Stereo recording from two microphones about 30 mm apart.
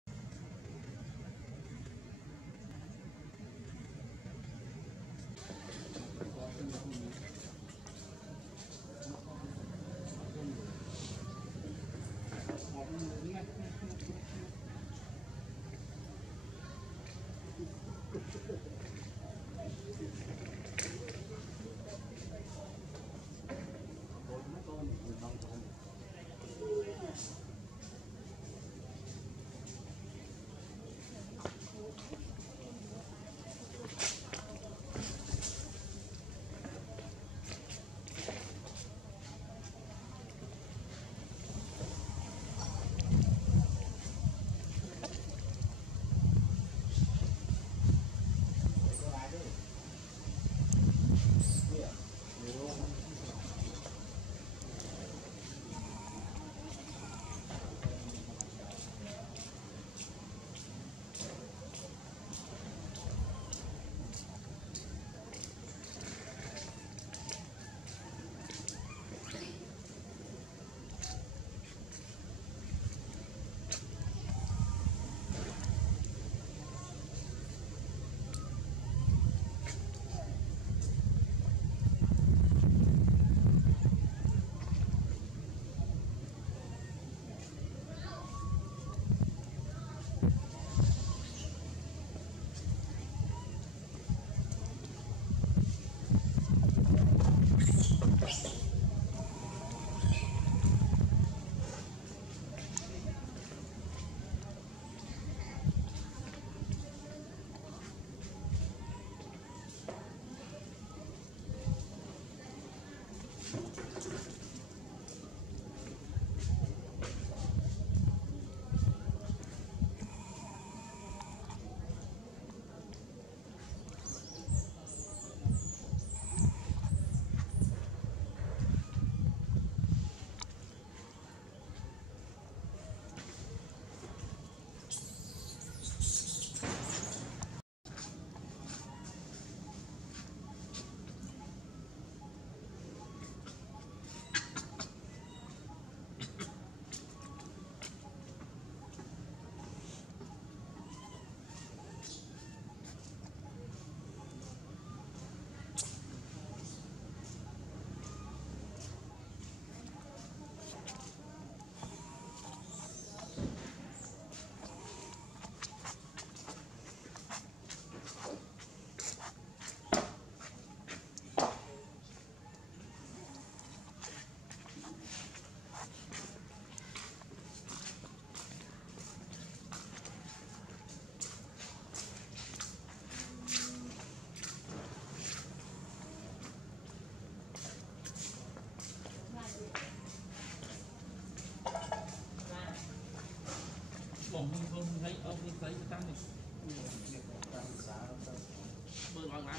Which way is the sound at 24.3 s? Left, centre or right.
Centre.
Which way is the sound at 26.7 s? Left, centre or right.
Right.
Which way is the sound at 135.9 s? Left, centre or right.
Centre.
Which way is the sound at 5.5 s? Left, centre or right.
Right.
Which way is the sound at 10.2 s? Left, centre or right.
Centre.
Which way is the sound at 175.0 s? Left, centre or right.
Left.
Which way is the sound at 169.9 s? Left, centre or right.
Left.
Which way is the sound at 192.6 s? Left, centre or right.
Centre.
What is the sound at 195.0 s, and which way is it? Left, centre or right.
Vehicle, left.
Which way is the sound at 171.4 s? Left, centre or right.
Left.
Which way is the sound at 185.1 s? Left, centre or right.
Right.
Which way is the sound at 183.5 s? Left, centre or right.
Right.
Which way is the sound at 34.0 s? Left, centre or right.
Right.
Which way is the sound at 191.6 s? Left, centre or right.
Left.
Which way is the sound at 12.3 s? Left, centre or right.
Right.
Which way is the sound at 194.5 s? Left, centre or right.
Left.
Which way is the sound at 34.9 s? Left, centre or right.
Right.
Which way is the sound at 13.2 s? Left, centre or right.
Centre.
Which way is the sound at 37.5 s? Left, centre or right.
Right.